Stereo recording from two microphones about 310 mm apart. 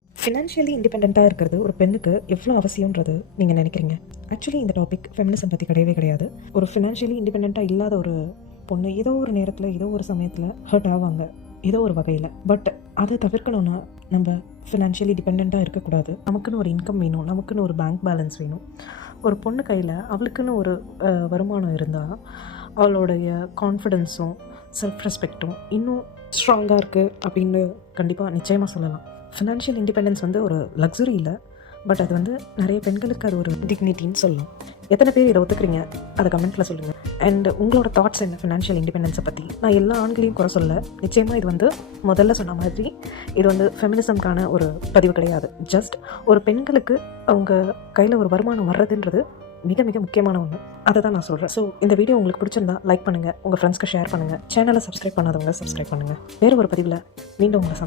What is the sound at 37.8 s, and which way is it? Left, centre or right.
A woman's voice, left.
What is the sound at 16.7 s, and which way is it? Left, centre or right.
A woman's voice, centre.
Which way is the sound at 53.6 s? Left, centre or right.
Centre.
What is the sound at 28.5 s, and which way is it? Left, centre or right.
A woman's voice, left.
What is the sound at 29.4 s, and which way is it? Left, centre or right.
Speech, centre.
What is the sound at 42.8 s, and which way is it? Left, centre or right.
Speech, left.